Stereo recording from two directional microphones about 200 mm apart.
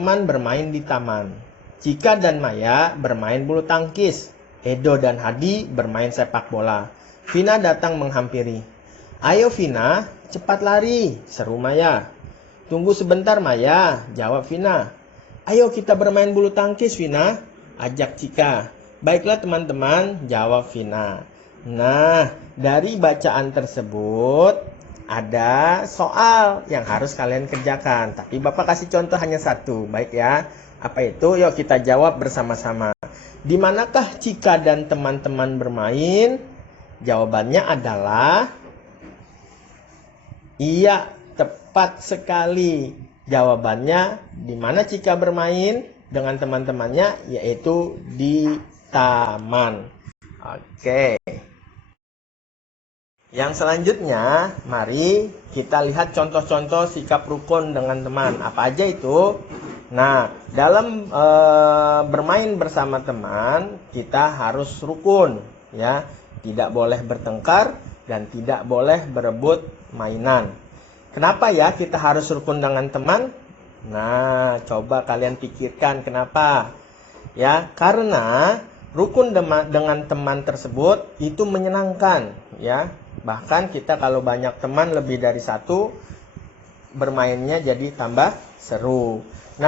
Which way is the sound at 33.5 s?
30° left (ahead or behind).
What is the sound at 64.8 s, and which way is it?
A man's voice, centre (ahead or behind).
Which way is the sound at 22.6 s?
30° left (ahead or behind).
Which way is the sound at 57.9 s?
15° right (ahead or behind).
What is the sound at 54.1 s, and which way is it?
A man's voice, 15° right (ahead or behind).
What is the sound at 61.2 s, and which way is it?
Speech, 15° right (ahead or behind).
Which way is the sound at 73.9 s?
15° right (ahead or behind).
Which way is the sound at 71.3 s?
15° left (ahead or behind).